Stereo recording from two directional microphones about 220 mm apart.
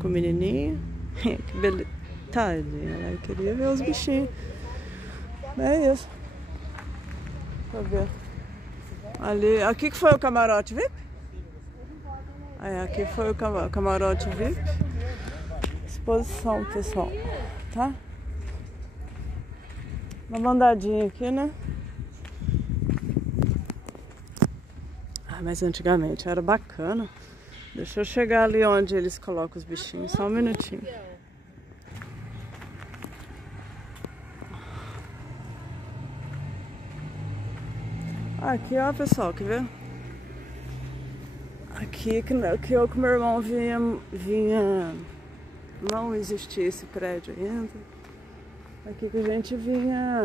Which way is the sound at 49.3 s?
20° right (ahead or behind).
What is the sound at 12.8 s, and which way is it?
Speech, centre (ahead or behind).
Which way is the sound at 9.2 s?
10° right (ahead or behind).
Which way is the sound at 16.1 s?
Centre (ahead or behind).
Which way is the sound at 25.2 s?
20° right (ahead or behind).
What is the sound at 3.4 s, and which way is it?
Speech, 15° right (ahead or behind).